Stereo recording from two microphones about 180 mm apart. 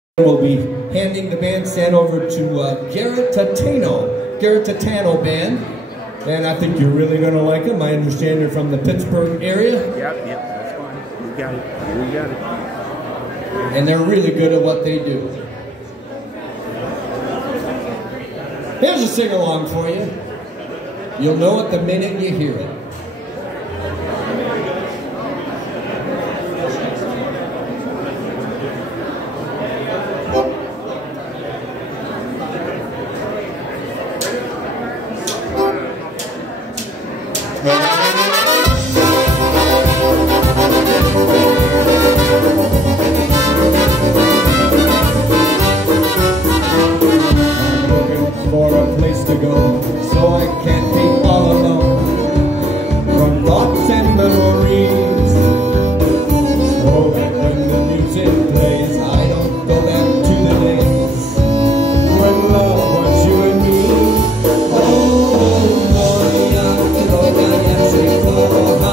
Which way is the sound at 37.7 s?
40° right (ahead or behind).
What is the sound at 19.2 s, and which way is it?
A man's voice, 35° right (ahead or behind).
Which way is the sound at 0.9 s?
40° right (ahead or behind).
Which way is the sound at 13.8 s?
45° right (ahead or behind).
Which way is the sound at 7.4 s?
40° right (ahead or behind).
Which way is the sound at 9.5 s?
40° right (ahead or behind).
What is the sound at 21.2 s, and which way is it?
A man's voice, 45° right (ahead or behind).